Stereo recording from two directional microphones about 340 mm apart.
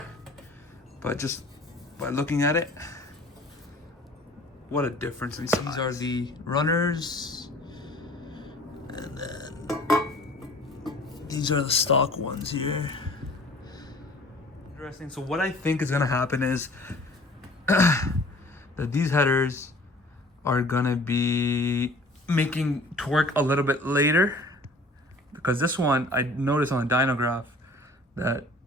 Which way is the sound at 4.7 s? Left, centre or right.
Centre.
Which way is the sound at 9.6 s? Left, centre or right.
Centre.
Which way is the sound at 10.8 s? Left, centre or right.
Centre.